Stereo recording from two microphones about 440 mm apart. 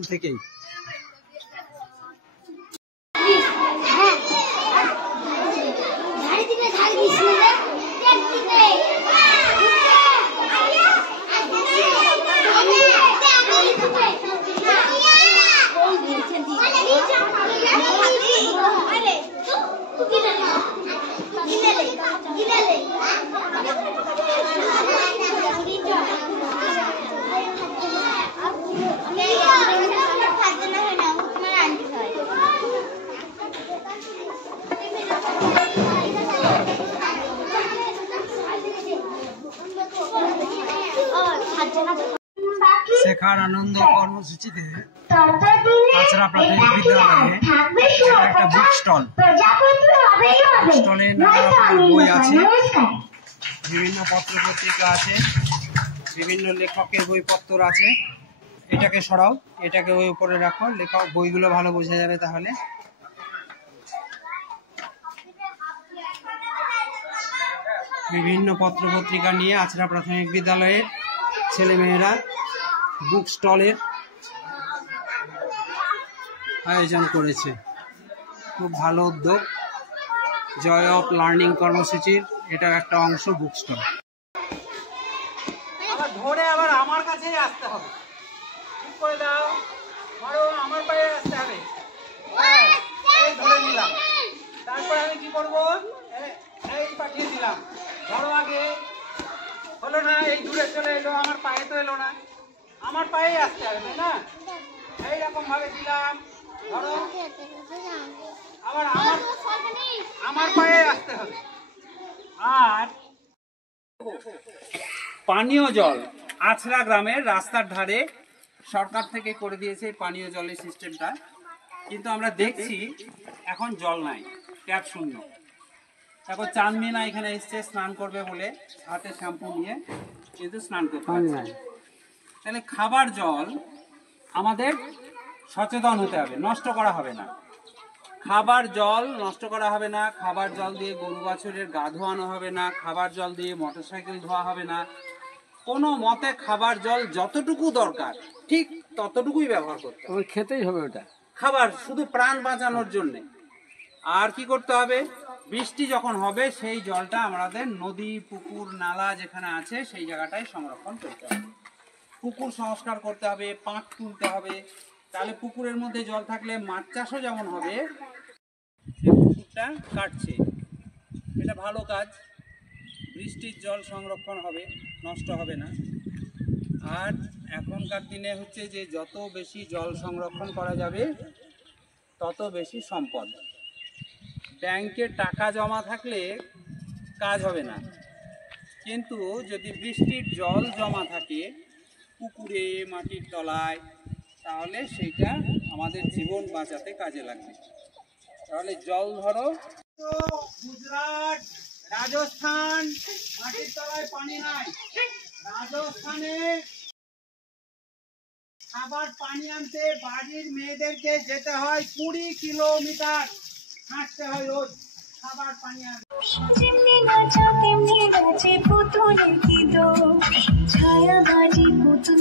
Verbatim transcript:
থেকেই শেখার আনন্দ কর্মসূচিতে আচরা প্রাথমিক বিদ্যালয়ে একটা বুক স্টল স্টলে নানা রকমের বই আছে, বিভিন্ন পত্র পত্রিকা আছে, বিভিন্ন লেখকের বইপত্র আছে। এটাকে সরাও, এটাকে ওই উপরে রাখো, লেখক বইগুলো ভালো বোঝা যাবে তাহলে। বিভিন্ন পত্র পত্রিকা নিয়ে আচরা প্রাথমিক বিদ্যালয়ের ছেলেমেয়েরা বুক স্টলের আয়োজন করেছে। খুব ভালো উদ্যোগ, জয় অফ লার্নিং কর্মসূচির এটা একটা অংশ বুক স্টল। ধরে আবার আমার কাছেই আসতে হবে, ঠিক করে দাও, আরো আমার পায়ে আসতে হবে। এই ধরে নিলাম, তারপরে আমি কি করব, এই পাঠিয়ে দিলাম। ধরো আগে হলো না, এই দূরে চলে এলো, আমার পায়ে তো এলো না, আমার পায়ে আসতে হবে তাই না? এইরকম ভাবে দিলাম, ধরো আবার আমার আমার পায়ে আসতে হবে। আর পানীয় জল আছড়া গ্রামের রাস্তার ধারে সরকার থেকে করে দিয়েছে পানীয় জলের সিস্টেমটা, কিন্তু আমরা দেখছি এখন জল নাই, ট্যাপ শূন্য। তারপর চাঁদমিনা এখানে এসছে স্নান করবে বলে হাতে শ্যাম্পু নিয়ে, কিন্তু স্নান করতে পারছে না। তাহলে খাবার জল আমাদের সচেতন হতে হবে, নষ্ট করা হবে না। খাবার জল নষ্ট করা হবে না, খাবার জল দিয়ে গরু বাছুরের গা ধোয়ানো হবে না, খাবার জল দিয়ে মোটরসাইকেল ধোয়া হবে না। কোনো মতে খাবার জল যতটুকু দরকার ঠিক ততটুকুই ব্যবহার করতে হবে, খেতেই হবে ওটা খাবার, শুধু প্রাণ বাঁচানোর জন্যে। আর কি করতে হবে, বৃষ্টি যখন হবে সেই জলটা আমাদের নদী পুকুর নালা যেখানে আছে সেই জায়গাটায় সংরক্ষণ করতে হবে। পুকুর সংস্কার করতে হবে, পাঁক তুলতে হবে, তাহলে পুকুরের মধ্যে জল থাকলে মাছ চাষও যেমন হবে। সেই পুকুরটা কাটছে, এটা ভালো কাজ, বৃষ্টির জল সংরক্ষণ হবে, নষ্ট হবে না। আর এখনকার দিনে হচ্ছে যে যত বেশি জল সংরক্ষণ করা যাবে তত বেশি সম্পদ। ব্যাংকে টাকা জমা থাকলে কাজ হবে না, কিন্তু যদি বৃষ্টির জল জমা থাকে পুকুরে মাটির তলায় তাহলে সেইটা আমাদের জীবন বাঁচাতে কাজে লাগবে। তাহলে জল ধরো, গুজরাট রাজস্থান মাটির তলায় পানি নাই, রাজস্থানে খাবার পানি আনতে বাড়ির মেয়েদেরকে যেতে হয় কুড়ি কিলোমিটার হাঁটতে হয় রোজ খাবার পানি আনতে। তেমনি নাচো তেমনি নাচে পুতুল কি দোষ, ছায়া বাজি পুতুল।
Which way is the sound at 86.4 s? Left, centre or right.
Centre.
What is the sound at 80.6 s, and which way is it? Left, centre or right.
Speech, right.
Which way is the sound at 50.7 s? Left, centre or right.
Right.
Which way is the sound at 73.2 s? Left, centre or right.
Right.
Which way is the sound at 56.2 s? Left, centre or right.
Right.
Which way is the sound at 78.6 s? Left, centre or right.
Right.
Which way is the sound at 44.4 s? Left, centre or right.
Right.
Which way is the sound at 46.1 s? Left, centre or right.
Right.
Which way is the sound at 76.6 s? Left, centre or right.
Right.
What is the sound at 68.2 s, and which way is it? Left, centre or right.
Speech, right.